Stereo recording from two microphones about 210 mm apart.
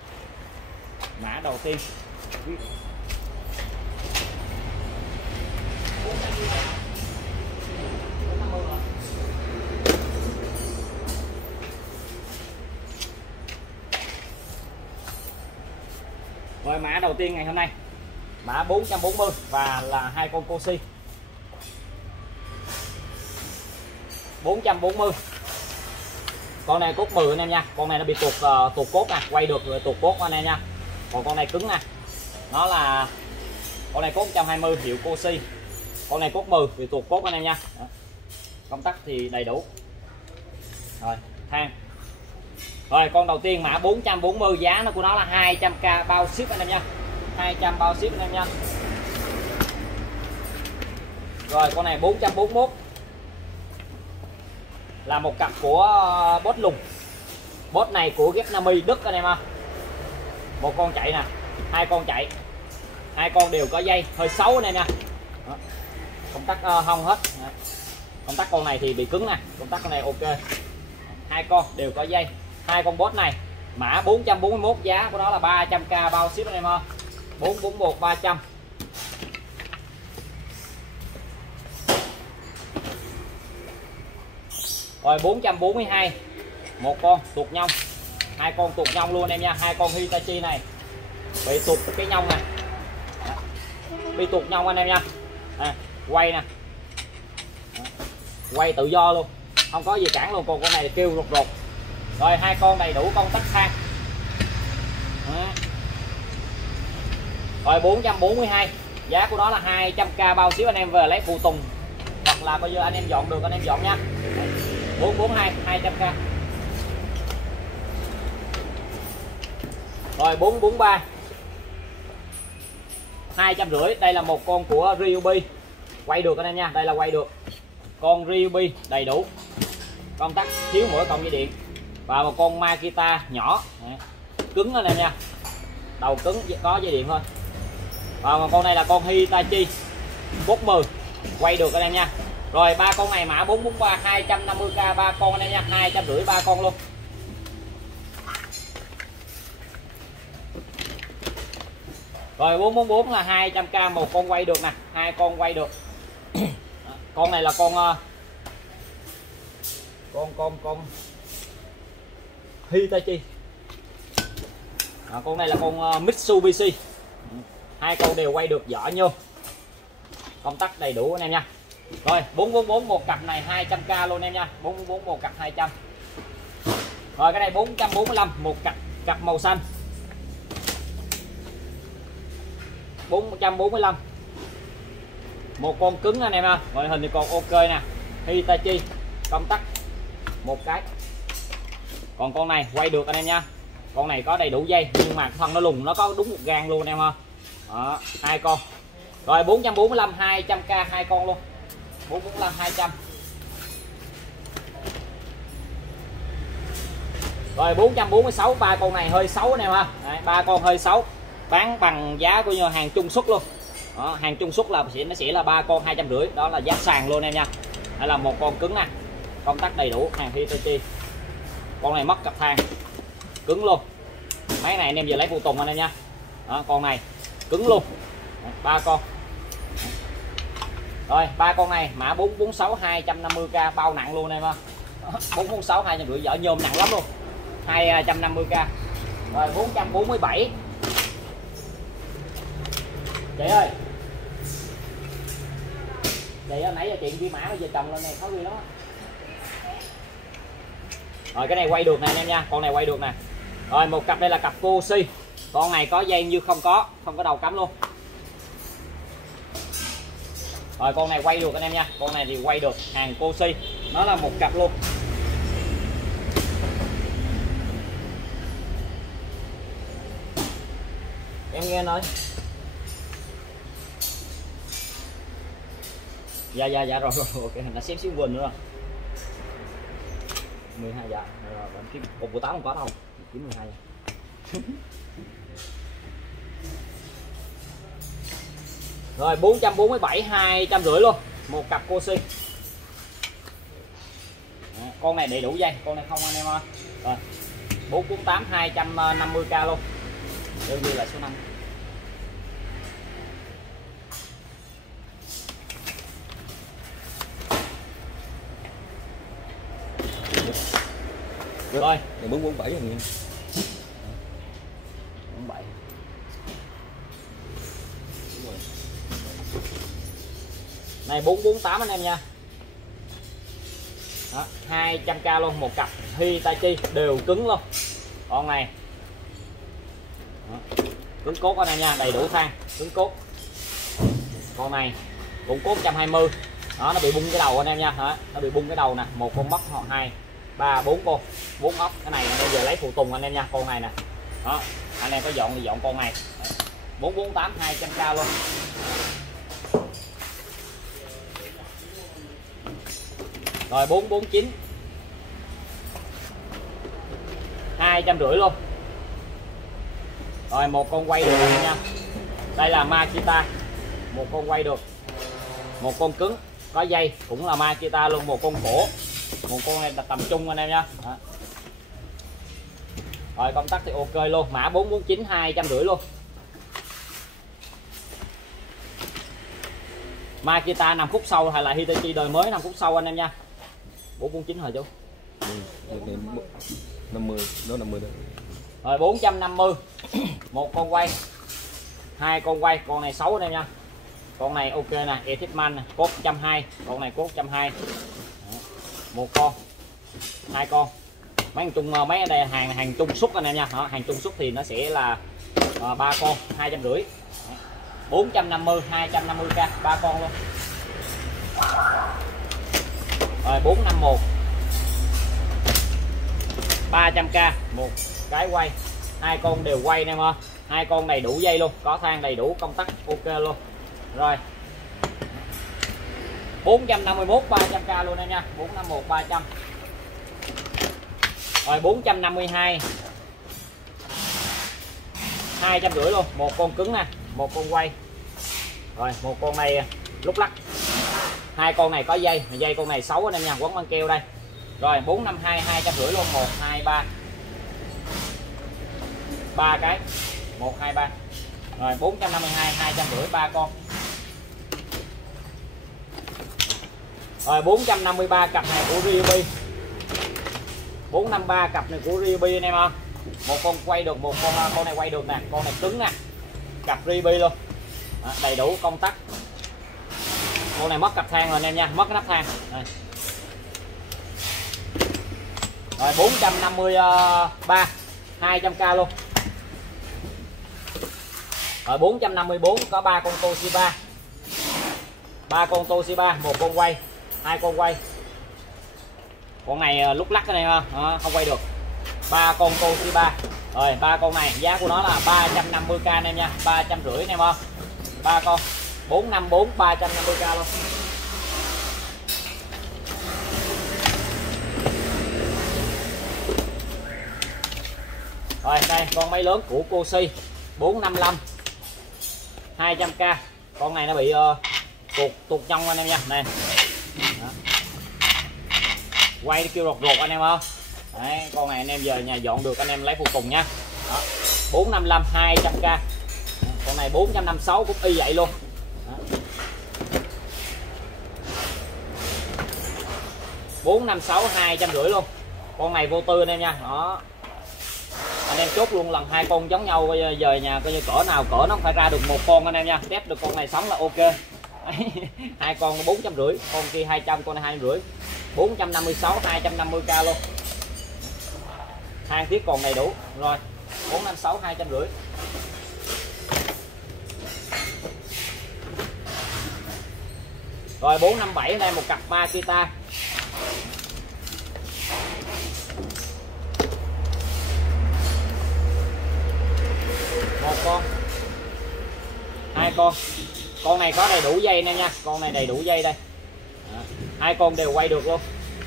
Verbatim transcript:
Mã đầu tiên rồi, mã đầu tiên ngày hôm nay mã bốn trăm bốn mươi và là hai con Cosi bốn trăm bốn mươi. Con này cốt mười anh em nha, con này nó bị tuột uh, tuột cốt nè, quay được rồi tuột cốt anh em nha. Còn con này cứng nè, nó là con này cốt một trăm hai mươi hiệu Cosi, con này cốt mười bị tuột cốt anh em nha. Đó. Công tắc thì đầy đủ rồi, than. Rồi con đầu tiên mã bốn trăm bốn mươi, giá nó của nó là hai trăm k bao ship anh em nha, hai trăm bao ship anh em nha. Rồi con này bốn trăm bốn mươi mốt là một cặp của bốt lùng, bốt này của Vietnamese Đức anh em ha. Một con chạy nè, hai con chạy, hai con đều có dây hơi xấu anh em nha. Đó. Công tắc uh, hông hết. Đó. Công tắc con này thì bị cứng nè, công tắc con này ok. Hai con đều có dây, hai con bốt này mã bốn trăm bốn mươi mốt, giá của nó là ba trăm k bao ship anh em ha. bốn bốn một ba trăm. Rồi bốn trăm bốn mươi hai, một con tuột nhông, hai con tuột nhông luôn em nha, hai con Hitachi này bị tuột cái nhông này, bị tuột nhông anh em nha. À, quay nè, quay tự do luôn, không có gì cản luôn, còn con này kêu rụt rụt. Rồi hai con đầy đủ công tắc than. Rồi bốn trăm bốn mươi hai, giá của nó là hai trăm k bao ship anh em về lấy phụ tùng hoặc là bây giờ anh em dọn được anh em dọn nha. bốn bốn hai, hai trăm k. Rồi bốn bốn ba, hai trăm rưỡi. Đây là một con của Ryobi, quay được anh em nha, đây là quay được. Con Ryobi đầy đủ, công tắc thiếu mỗi cọng dây điện. Và một con Makita nhỏ, cứng anh em nha, đầu cứng có dây điện thôi. Và một con này là con Hitachi bốt mười, quay được anh em nha. Rồi ba con này mã bốn bốn ba, hai trăm năm mươi k, ba con anh em nha, hai trăm rưỡi ba con luôn. Rồi bốn bốn bốn là hai trăm k, một con quay được nè, hai con quay được. Con này là con con con con Hitachi. À, con này là con Mitsubishi, hai con đều quay được vỏ nhôm, công tắc đầy đủ anh em nha. Rồi bốn bốn bốn một cặp này hai trăm k luôn em nha, bốn bốn bốn một cặp hai trăm. Rồi cái này bốn trăm bốn mươi lăm một cặp, cặp màu xanh bốn trăm bốn mươi lăm, một con cứng anh em ha. Ngoại hình thì còn ok nè, Hitachi, công tắc một cái. Còn con này quay được anh em nha, con này có đầy đủ dây nhưng mà thân nó lùng, nó có đúng một gang luôn em ha. Đó, hai con. Rồi bốn trăm bốn mươi lăm hai trăm k hai con luôn, bốn trăm bốn mươi lăm hai trăm. Rồi bốn trăm bốn mươi sáu, ba con này hơi xấu anh em ha. Đấy, ba con hơi xấu, bán bằng giá của như hàng trung xuất luôn. Đó, hàng trung xuất là nó sẽ là ba con hai trăm rưỡi, đó là giá sàn luôn em nha. Đây là một con cứng nè, công tắc đầy đủ, hàng Hitachi. Con này mất cặp than, cứng luôn. Máy này anh em giờ lấy phụ tùng anh em nha. Đó, con này cứng luôn, ba con. Rồi ba con này mã bốn bốn sáu hai trăm năm mươi k, bao nặng luôn em ha. bốn bốn sáu hai trăm rưỡi, vỏ nhôm nặng lắm luôn, hai trăm năm mươi k. Rồi bốn trăm bốn mươi bảy. Chị ơi, chị ơi, nãy giờ chuyện ghi mã bây giờ chồng lên này khó ghi lắm. Rồi cái này quay được nè anh em nha, con này quay được nè. Rồi một cặp đây là cặp Koshi, con này có dây như không có, không có đầu cắm luôn. Rồi con này quay được anh em nha, con này thì quay được, hàng Koshi, nó là một cặp luôn. Em nghe nói. Dạ dạ dạ rồi rồi, ok, đã xếp xíu quên nữa rồi. mười hai dạ, rồi bạn kiếm một của tám không có đâu, kiếm mười hai. Rồi bốn trăm bốn mươi bảy hai trăm rưỡi luôn, một cặp Koshi. Con này đầy đủ dây, con này không anh em ơi. Rồi bốn bốn tám hai trăm năm mươi k luôn. Đơn vị là số năm. Rồi, bốn bốn bảy nghìn. bốn bảy. Này bốn bốn tám anh em nha. Đó, hai trăm k luôn, một cặp Hitachi đều cứng luôn. Con này. Đó, cứng cốt anh em nha, đầy đủ than, cứng cốt. Con này cũng cốt một trăm hai mươi. Đó, nó bị bung cái đầu anh em nha. Đó, nó bị bung cái đầu nè, một con móc hoặc hai ba bốn con, bốn ốc. Cái này bây giờ lấy phụ tùng anh em nha, con này nè. Đó, anh em có dọn thì dọn con này. bốn bốn tám hai trăm k luôn. Rồi bốn bốn chín hai trăm rưỡi luôn. Rồi một con quay được anh em nha. Đây là Makita, một con quay được, một con cứng có dây cũng là Makita luôn, một con cổ, một con này là tầm trung anh em nha. Đó. Rồi công tắc thì ok luôn, mã bốn bốn chín hai trăm rưỡi luôn. Makita năm phút sau hay là Hitachi đời mới năm phút sau anh em nha. bốn bốn chín hả chú? Ừ, năm mươi, đó năm mươi đó. Rồi bốn trăm năm mươi. Một con quay, hai con quay, con này xấu anh em nha. Con này ok nè, Etipman nè, cốt một trăm hai mươi, con này cốt một trăm hai mươi. Một con, hai con. Mấy hàng trung mấy ở đây hàng hàng trung xúc anh em nha. Đó, hàng trung xúc thì nó sẽ là ba con hai trăm rưỡi. bốn trăm năm mươi hai trăm năm mươi k, ba con luôn. Rồi bốn năm một ba trăm k, một cái quay, hai con đều quay em ơi, hai con đầy đủ dây luôn, có than đầy đủ, công tắc ok luôn. Rồi bốn trăm năm mươi mốt ba trăm k luôn em nha, bốn năm một ba trăm. Rồi bốn trăm năm mươi hai hai trăm rưỡi luôn, một con cứng nè, một con quay. Rồi một con này lúc lắc, hai con này có dây, dây con này xấu anh em nha, quấn băng keo đây. Rồi bốn năm hai hai trăm rưỡi luôn, một hai ba ba cái, một hai ba. Rồi bốn trăm năm mươi hai hai trăm rưỡi, ba con. Rồi bốn trăm năm mươi ba cặp này của Ryobi, bốn năm ba cặp này của Ryobi anh em ơi. Một con quay được, một con con này quay được nè, con này cứng nè, cặp Ryobi luôn. Đó, đầy đủ công tắc. Con này mất cặp than rồi anh em nha, mất cái nắp than. Đây. Rồi bốn trăm năm mươi ba hai trăm k luôn. Rồi bốn trăm năm mươi bốn có ba con Toshiba, ba con Toshiba, một con quay, hai con quay. Con này lúc lắc cái này ha, không quay được. Ba con Toshiba. Rồi ba con này giá của nó là ba trăm năm mươi k anh em nha, ba trăm rưỡi anh em ơi. Ba con bốn năm bốn ba trăm năm mươi k luôn. Rồi đây con máy lớn của Koshi bốn năm lăm hai trăm k. Con này nó bị uh, tuột tuột nhông anh em nha. Này. Đó. Quay kêu rột rột anh em ơi. Đấy, con này anh em giờ nhà dọn được anh em lấy phụ tùng nha. Đó. bốn năm lăm hai trăm k. Con này bốn trăm năm mươi sáu cũng y vậy luôn. Đó. bốn năm sáu hai trăm rưỡi luôn. Con này vô tư anh em nha. Đó. Anh em chốt luôn lần hai con giống nhau, bây giờ nhà coi như cỡ nào cỡ nó không phải ra được một con anh em nha, test được con này sống là ok. Hai con bốn trăm rưỡi, con kia hai trăm, con này hai trăm rưỡi. bốn trăm năm mươi sáu hai trăm năm mươi k luôn. Than thiết còn đầy đủ. Rồi bốn năm sáu hai trăm rưỡi. Rồi bốn năm bảy đây một cặp Makita. Một con, hai con. Con này có đầy đủ dây nè nha, con này đầy đủ dây đây. Đó. Hai con đều quay được luôn.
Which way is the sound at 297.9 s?
25° right (ahead or behind).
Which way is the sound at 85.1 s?
30° right (ahead or behind).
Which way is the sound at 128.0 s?
30° right (ahead or behind).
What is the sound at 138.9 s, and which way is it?
Speech, 30° right (ahead or behind).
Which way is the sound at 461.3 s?
15° right (ahead or behind).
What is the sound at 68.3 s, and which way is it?
Speech, 25° right (ahead or behind).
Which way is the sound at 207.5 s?
20° right (ahead or behind).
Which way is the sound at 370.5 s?
25° right (ahead or behind).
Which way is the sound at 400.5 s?
25° right (ahead or behind).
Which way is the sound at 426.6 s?
30° right (ahead or behind).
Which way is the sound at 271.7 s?
10° right (ahead or behind).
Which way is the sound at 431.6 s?
30° right (ahead or behind).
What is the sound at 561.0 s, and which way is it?
Speech, 30° right (ahead or behind).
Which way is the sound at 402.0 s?
25° right (ahead or behind).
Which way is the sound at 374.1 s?
25° right (ahead or behind).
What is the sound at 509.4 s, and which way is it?
Music, 20° right (ahead or behind).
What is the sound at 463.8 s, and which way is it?
Speech, 25° right (ahead or behind).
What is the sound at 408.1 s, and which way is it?
Speech, 25° right (ahead or behind).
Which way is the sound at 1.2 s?
35° right (ahead or behind).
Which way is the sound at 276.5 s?
40° right (ahead or behind).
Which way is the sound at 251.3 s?
25° right (ahead or behind).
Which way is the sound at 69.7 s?
20° right (ahead or behind).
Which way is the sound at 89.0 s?
30° right (ahead or behind).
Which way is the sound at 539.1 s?
30° right (ahead or behind).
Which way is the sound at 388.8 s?
30° right (ahead or behind).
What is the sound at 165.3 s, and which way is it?
Speech, 25° right (ahead or behind).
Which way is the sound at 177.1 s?
20° right (ahead or behind).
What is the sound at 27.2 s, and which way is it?
A man's voice, 25° right (ahead or behind).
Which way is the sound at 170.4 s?
20° right (ahead or behind).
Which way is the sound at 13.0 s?
45° right (ahead or behind).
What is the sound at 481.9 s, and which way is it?
Speech, 20° right (ahead or behind).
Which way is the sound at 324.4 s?
30° right (ahead or behind).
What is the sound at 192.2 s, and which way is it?
Speech, 30° right (ahead or behind).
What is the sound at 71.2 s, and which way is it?
A man's voice, 35° right (ahead or behind).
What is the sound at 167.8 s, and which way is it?
Speech, 20° right (ahead or behind).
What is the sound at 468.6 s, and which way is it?
Speech, 20° right (ahead or behind).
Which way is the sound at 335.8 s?
20° right (ahead or behind).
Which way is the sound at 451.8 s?
30° right (ahead or behind).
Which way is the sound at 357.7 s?
30° right (ahead or behind).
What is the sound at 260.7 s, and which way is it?
Speech, 25° right (ahead or behind).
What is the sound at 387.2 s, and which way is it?
Speech, 20° left (ahead or behind).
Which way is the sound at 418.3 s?
20° right (ahead or behind).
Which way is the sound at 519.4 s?
30° right (ahead or behind).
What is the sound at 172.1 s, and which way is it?
Speech, 30° right (ahead or behind).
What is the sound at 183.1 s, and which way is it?
Speech, 25° right (ahead or behind).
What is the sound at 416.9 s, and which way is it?
Speech, 35° right (ahead or behind).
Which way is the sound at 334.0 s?
20° right (ahead or behind).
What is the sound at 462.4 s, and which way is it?
Speech, 30° right (ahead or behind).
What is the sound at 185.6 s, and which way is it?
Speech, 25° right (ahead or behind).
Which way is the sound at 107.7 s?
25° right (ahead or behind).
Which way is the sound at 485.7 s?
20° right (ahead or behind).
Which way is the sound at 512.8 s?
25° right (ahead or behind).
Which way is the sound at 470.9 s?
25° right (ahead or behind).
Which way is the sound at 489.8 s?
30° right (ahead or behind).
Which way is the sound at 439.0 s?
15° right (ahead or behind).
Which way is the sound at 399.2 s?
25° right (ahead or behind).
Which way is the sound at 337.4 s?
20° right (ahead or behind).